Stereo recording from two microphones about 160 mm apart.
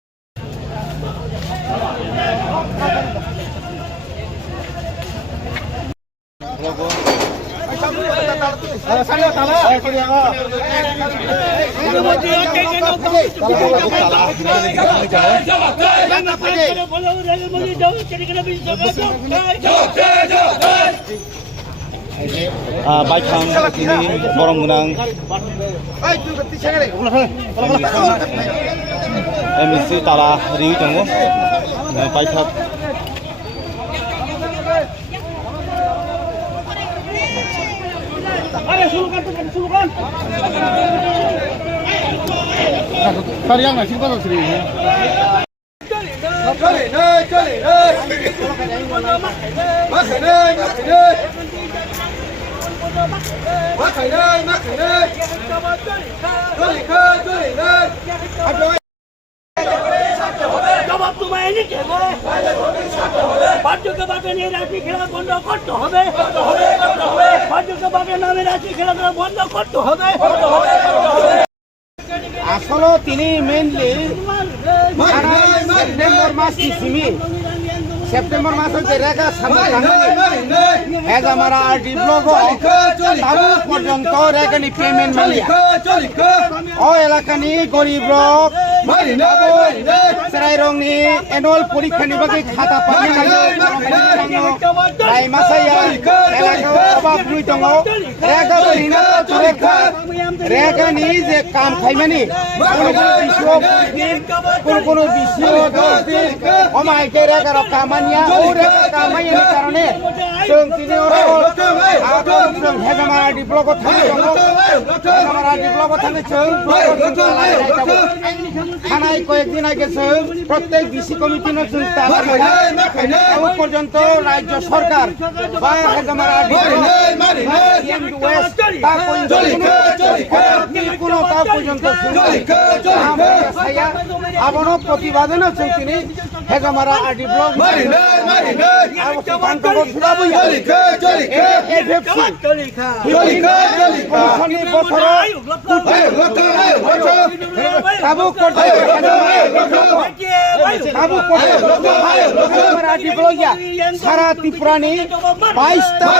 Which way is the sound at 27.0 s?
60° right (ahead or behind).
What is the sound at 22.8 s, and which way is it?
A man's voice, 40° right (ahead or behind).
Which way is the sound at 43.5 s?
Centre (ahead or behind).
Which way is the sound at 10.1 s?
40° right (ahead or behind).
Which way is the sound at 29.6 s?
40° right (ahead or behind).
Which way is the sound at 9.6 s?
45° right (ahead or behind).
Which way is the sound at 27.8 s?
25° right (ahead or behind).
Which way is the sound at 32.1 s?
40° right (ahead or behind).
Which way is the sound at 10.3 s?
50° right (ahead or behind).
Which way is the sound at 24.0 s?
50° right (ahead or behind).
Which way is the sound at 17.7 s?
65° right (ahead or behind).